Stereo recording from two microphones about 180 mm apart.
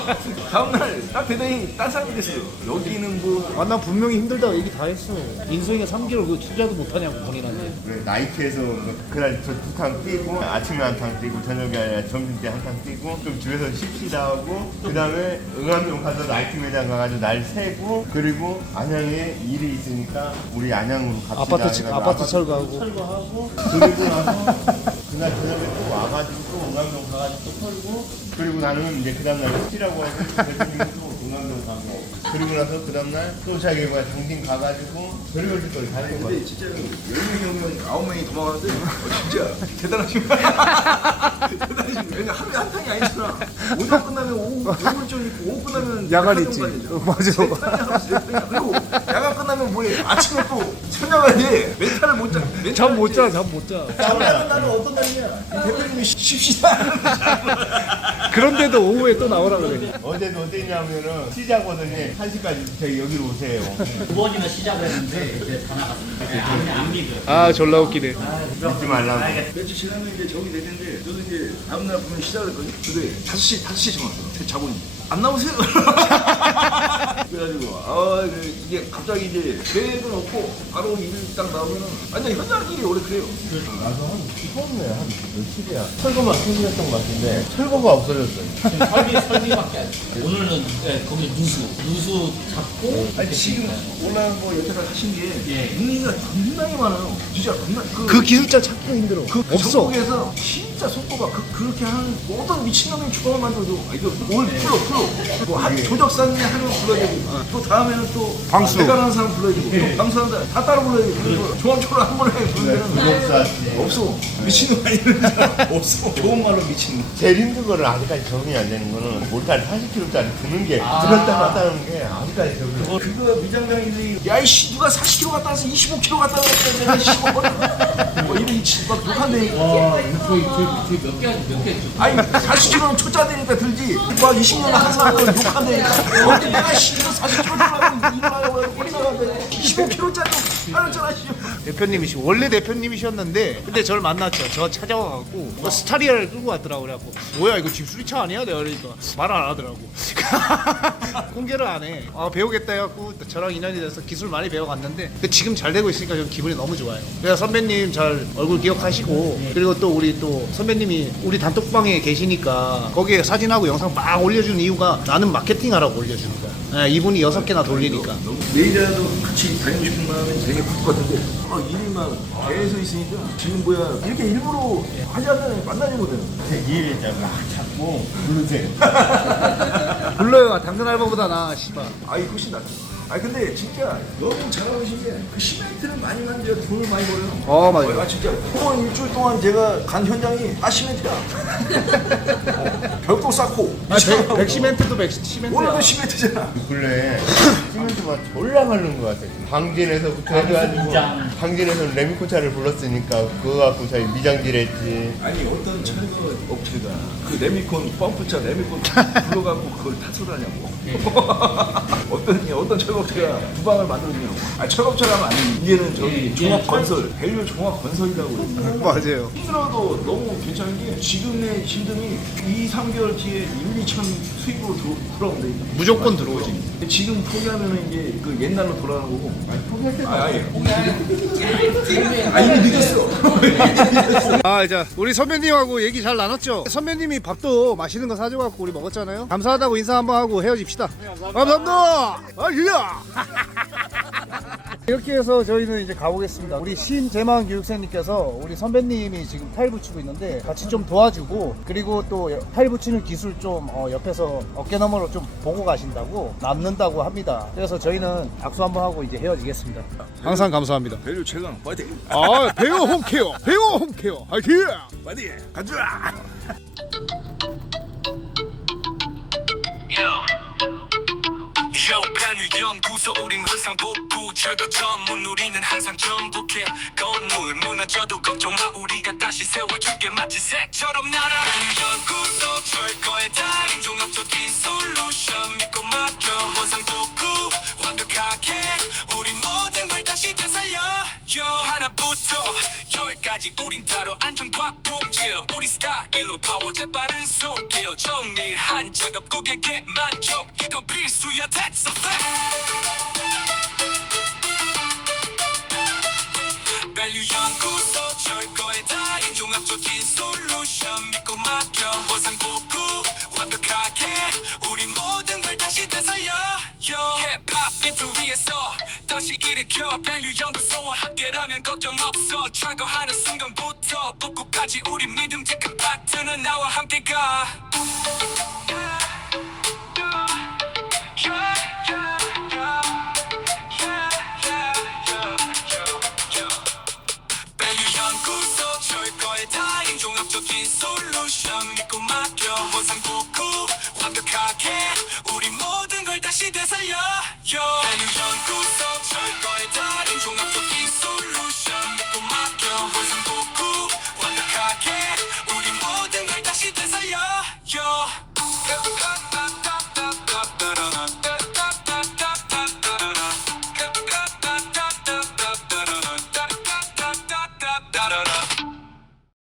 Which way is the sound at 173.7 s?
5° right (ahead or behind).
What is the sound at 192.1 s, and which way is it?
A man's voice, 5° right (ahead or behind).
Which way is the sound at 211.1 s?
10° right (ahead or behind).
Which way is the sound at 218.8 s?
20° right (ahead or behind).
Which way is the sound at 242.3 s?
5° right (ahead or behind).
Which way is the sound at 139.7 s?
10° right (ahead or behind).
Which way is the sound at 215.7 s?
10° right (ahead or behind).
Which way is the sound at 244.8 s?
10° left (ahead or behind).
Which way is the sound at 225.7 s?
Centre (ahead or behind).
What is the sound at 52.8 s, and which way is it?
Speech, 15° left (ahead or behind).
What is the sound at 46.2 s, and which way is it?
A man's voice, 15° right (ahead or behind).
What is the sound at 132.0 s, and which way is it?
A man's voice, 10° right (ahead or behind).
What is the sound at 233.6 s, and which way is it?
Speech, 10° right (ahead or behind).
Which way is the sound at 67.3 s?
Centre (ahead or behind).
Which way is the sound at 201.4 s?
Centre (ahead or behind).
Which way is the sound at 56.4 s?
25° right (ahead or behind).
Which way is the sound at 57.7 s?
Centre (ahead or behind).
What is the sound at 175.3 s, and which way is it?
Speech, 15° right (ahead or behind).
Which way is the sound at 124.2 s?
5° right (ahead or behind).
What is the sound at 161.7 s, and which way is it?
Speech, 10° left (ahead or behind).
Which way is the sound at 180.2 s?
10° left (ahead or behind).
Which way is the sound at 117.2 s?
Centre (ahead or behind).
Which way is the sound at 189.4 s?
Centre (ahead or behind).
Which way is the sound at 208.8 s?
5° right (ahead or behind).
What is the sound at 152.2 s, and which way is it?
A man's voice, 10° right (ahead or behind).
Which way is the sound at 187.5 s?
5° right (ahead or behind).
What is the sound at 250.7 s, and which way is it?
Speech, 20° left (ahead or behind).